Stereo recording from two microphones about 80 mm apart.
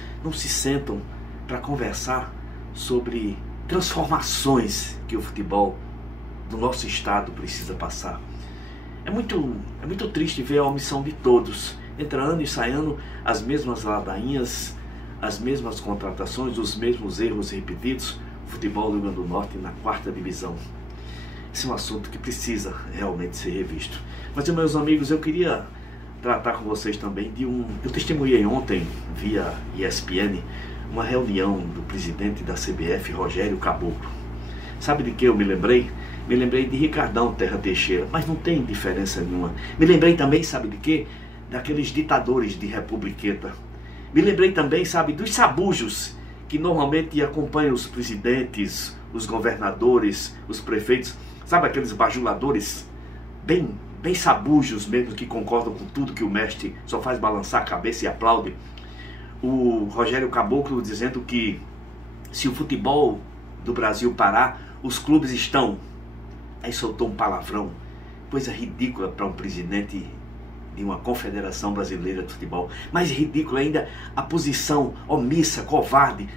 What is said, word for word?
não se sentam para conversar sobre transformações que o futebol do nosso estado precisa passar. É muito, é muito triste ver a omissão de todos, entrando e saindo as mesmas ladainhas, as mesmas contratações, os mesmos erros repetidos. O futebol do Rio Grande do Norte na quarta divisão. Esse é um assunto que precisa realmente ser revisto. Mas, meus amigos, eu queria tratar com vocês também de um... Eu testemunhei ontem, via E S P N, uma reunião do presidente da C B F, Rogério Caboclo. Sabe de que eu me lembrei? Me lembrei de Ricardão Terra Teixeira, mas não tem diferença nenhuma. Me lembrei também, sabe de quê? Daqueles ditadores de republiqueta. Me lembrei também, sabe, dos sabujos que normalmente acompanham os presidentes, os governadores, os prefeitos. Sabe aqueles bajuladores bem, bem sabujos mesmo, que concordam com tudo que o mestre só faz balançar a cabeça e aplaude. O Rogério Caboclo dizendo que se o futebol do Brasil parar, os clubes estão... Aí soltou um palavrão, coisa ridícula para um presidente de uma confederação brasileira de futebol. Mais ridícula ainda a posição omissa, covarde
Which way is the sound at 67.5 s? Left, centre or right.
Left.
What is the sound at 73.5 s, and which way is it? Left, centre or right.
Speech, left.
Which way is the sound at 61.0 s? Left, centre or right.
Centre.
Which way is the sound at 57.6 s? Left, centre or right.
Left.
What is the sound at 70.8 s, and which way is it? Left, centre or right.
Speech, left.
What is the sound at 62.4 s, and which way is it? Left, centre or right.
Speech, left.